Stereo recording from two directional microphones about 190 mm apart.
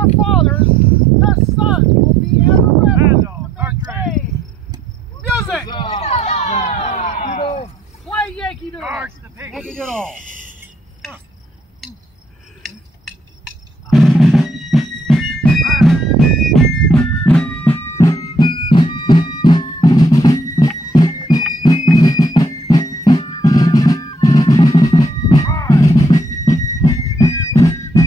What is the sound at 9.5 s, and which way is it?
Speech, 5° left (ahead or behind).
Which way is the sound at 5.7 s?
25° left (ahead or behind).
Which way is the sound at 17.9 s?
20° left (ahead or behind).